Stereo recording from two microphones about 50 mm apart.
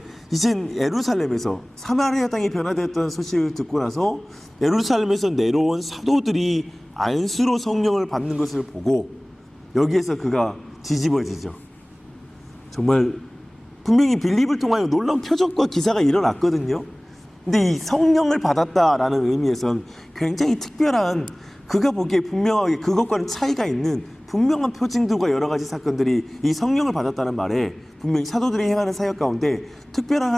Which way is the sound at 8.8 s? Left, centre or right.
Centre.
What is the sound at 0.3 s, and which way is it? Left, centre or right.
A woman's voice, centre.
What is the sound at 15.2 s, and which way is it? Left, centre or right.
Speech, centre.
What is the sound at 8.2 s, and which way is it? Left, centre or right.
A man's voice, centre.